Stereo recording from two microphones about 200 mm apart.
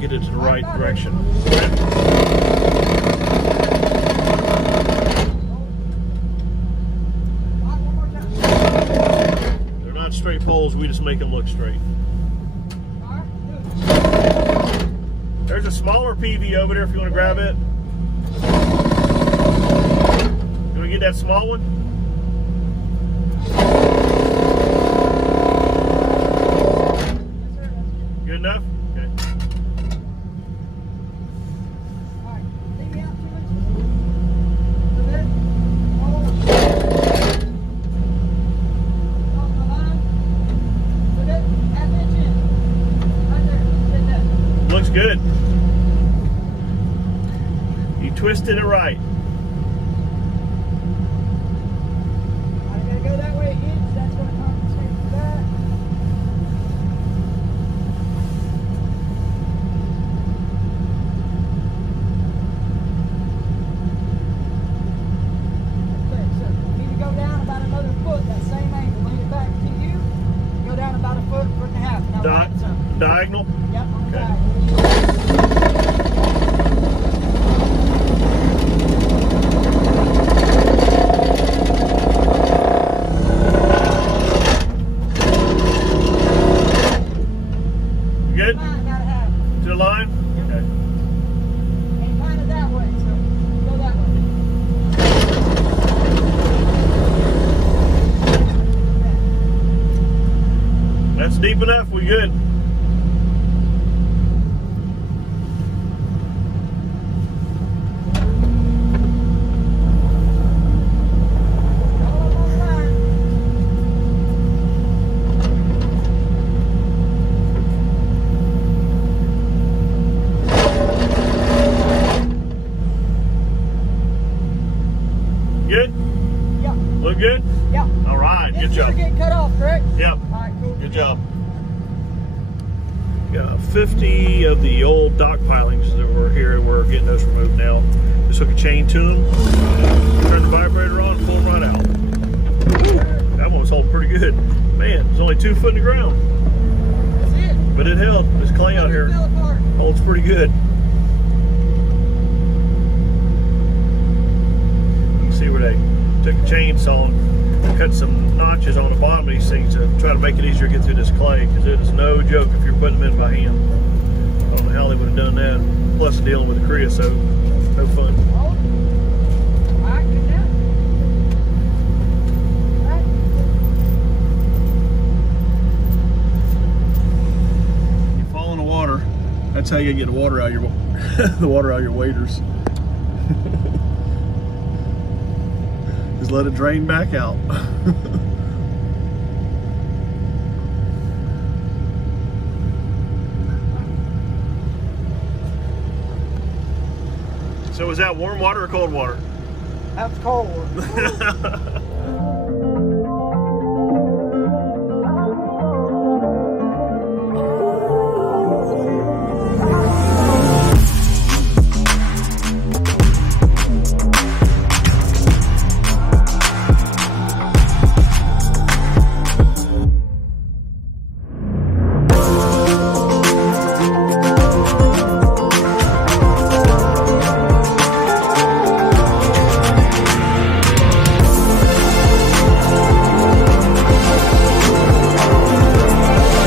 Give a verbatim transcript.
Get it to the right direction. They're not straight poles, we just make them look straight. There's a smaller P V over there if you want to grab it. You want to get that small one? Good enough? Okay. Looks good. You twisted it right. I gotta go that way again, so that's gonna compensate for that. Okay, so you need to go down about another foot, that same angle. Lean it back to you. Go down about a foot, foot and a half. Now Di diagonal? Yep, on the okay. diagonal. Good? Line, gotta have it. To the line? Yep. Okay. And kind of that way, so go that way. Okay. That's deep enough, we good. Good? Yeah. Look good? Yeah. All right, good job. Getting cut off, correct? Yep. All right, cool. Good job. Got fifty of the old dock pilings that were here. We're getting those removed now. Just hook a chain to them, turn the vibrator on, pull them right out. Woo, that one was holding pretty good. Man, it's only two foot in the ground. That's it. But it held. This clay out here holds pretty good. See where they took a chainsaw and cut some notches on the bottom of these things to try to make it easier to get through this clay, because it is no joke if you're putting them in by hand. I don't know how they would have done that. Plus dealing with the creosote. No fun. You fall in the water. That's how you get the water out of your the water out of your waders. Just let it drain back out. So is that warm water or cold water? That's cold water.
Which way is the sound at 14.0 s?
15° left (ahead or behind).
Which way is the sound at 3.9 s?
20° left (ahead or behind).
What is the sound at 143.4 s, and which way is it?
Vehicle, 90° left.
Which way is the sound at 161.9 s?
85° left.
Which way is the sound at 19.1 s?
15° left (ahead or behind).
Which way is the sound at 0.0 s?
90° left.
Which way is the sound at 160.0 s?
55° left (ahead or behind).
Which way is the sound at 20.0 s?
Centre (ahead or behind).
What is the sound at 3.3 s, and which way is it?
Vehicle, 5° left (ahead or behind).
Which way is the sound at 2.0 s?
20° left (ahead or behind).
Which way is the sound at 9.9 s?
90° left.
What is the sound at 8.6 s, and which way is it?
Roar, 10° left (ahead or behind).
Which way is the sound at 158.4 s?
65° left (ahead or behind).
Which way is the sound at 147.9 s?
90° left.